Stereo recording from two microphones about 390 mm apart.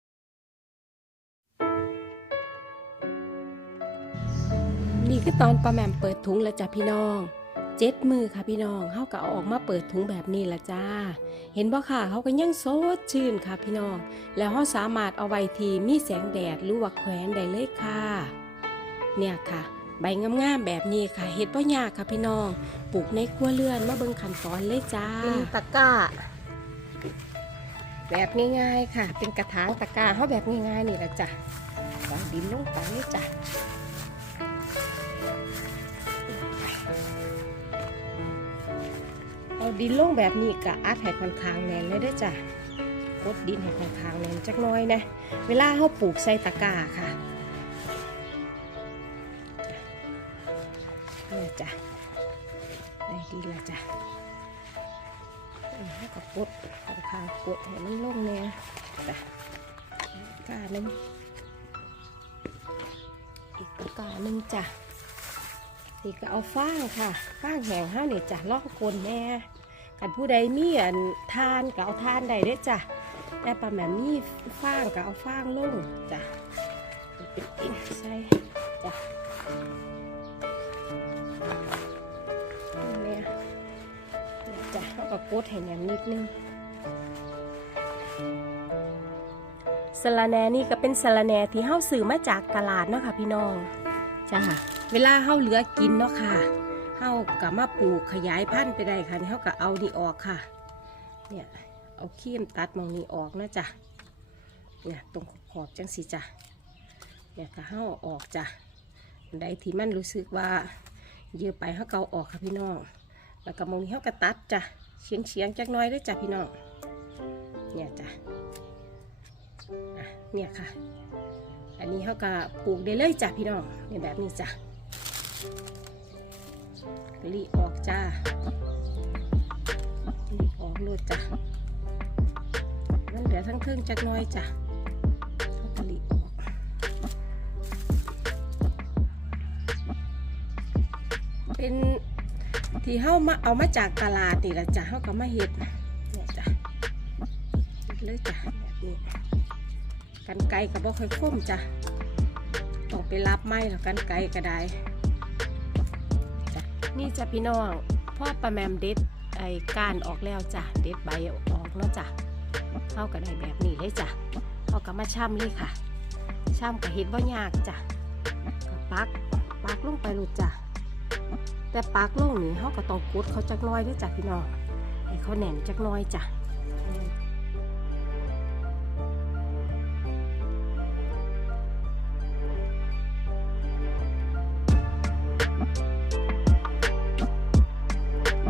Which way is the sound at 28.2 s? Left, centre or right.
Right.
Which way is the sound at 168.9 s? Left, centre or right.
Centre.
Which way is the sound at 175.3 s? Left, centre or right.
Centre.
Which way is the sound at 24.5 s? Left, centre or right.
Centre.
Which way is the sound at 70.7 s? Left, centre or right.
Centre.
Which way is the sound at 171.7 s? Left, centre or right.
Centre.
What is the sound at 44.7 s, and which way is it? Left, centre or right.
Speech, right.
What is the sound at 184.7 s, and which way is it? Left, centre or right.
Music, centre.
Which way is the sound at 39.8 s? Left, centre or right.
Right.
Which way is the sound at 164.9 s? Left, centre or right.
Centre.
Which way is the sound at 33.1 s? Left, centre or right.
Centre.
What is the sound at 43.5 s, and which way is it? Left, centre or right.
Speech, centre.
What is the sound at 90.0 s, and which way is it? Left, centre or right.
A woman's voice, centre.